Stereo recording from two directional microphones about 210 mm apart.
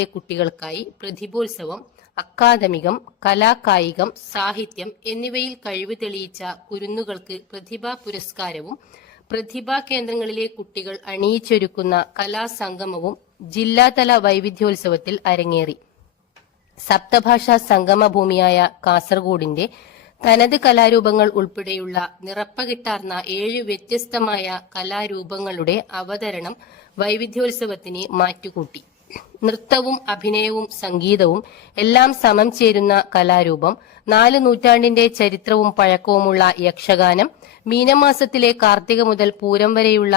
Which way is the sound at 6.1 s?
50° left (ahead or behind).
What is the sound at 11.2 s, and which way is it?
Speech, 50° left (ahead or behind).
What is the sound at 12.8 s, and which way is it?
Speech, 45° left (ahead or behind).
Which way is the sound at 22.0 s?
Centre (ahead or behind).